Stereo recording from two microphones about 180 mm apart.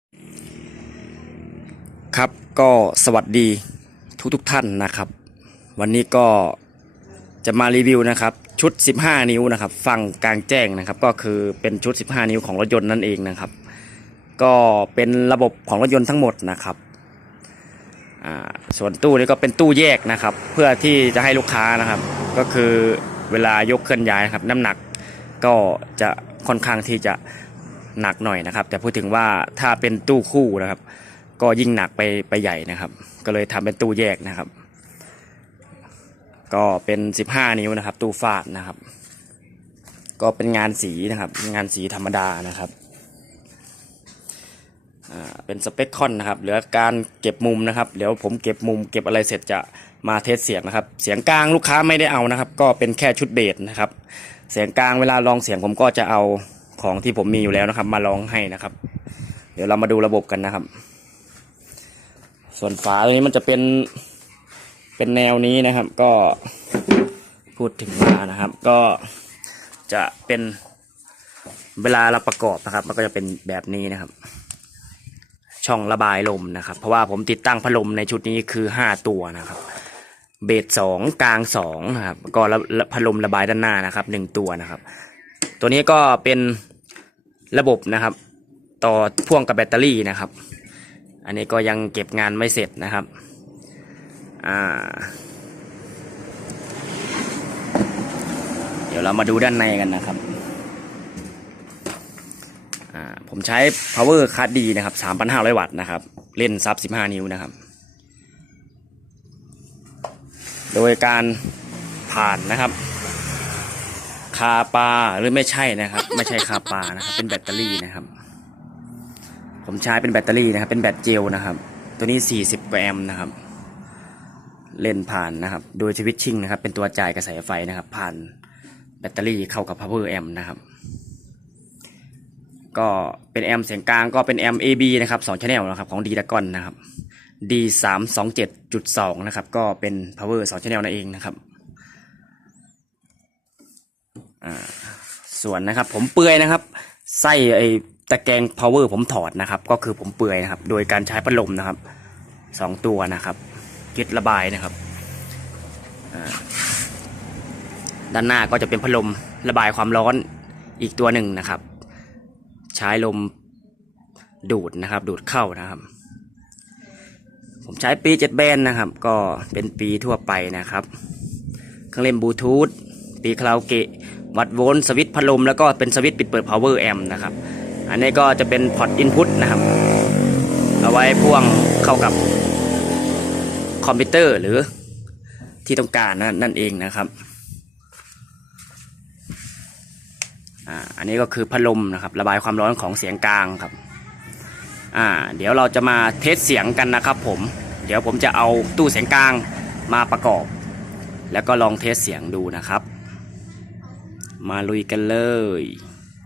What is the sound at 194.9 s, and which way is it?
Speech, centre (ahead or behind).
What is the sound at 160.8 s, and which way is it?
Speech, 5° right (ahead or behind).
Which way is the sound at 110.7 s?
15° right (ahead or behind).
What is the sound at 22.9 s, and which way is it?
Speech, 5° right (ahead or behind).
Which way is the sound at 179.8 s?
45° left (ahead or behind).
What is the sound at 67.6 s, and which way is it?
Speech, 30° right (ahead or behind).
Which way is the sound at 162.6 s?
5° right (ahead or behind).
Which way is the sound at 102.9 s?
5° right (ahead or behind).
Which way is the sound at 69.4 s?
20° right (ahead or behind).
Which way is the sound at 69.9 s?
5° right (ahead or behind).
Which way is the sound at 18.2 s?
5° right (ahead or behind).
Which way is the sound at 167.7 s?
10° right (ahead or behind).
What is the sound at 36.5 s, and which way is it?
Speech, 10° right (ahead or behind).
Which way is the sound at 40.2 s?
10° right (ahead or behind).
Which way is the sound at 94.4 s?
15° right (ahead or behind).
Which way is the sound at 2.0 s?
Centre (ahead or behind).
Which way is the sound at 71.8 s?
10° right (ahead or behind).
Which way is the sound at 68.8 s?
40° right (ahead or behind).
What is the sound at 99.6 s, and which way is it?
Speech, 25° right (ahead or behind).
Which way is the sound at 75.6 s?
5° right (ahead or behind).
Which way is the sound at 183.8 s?
5° right (ahead or behind).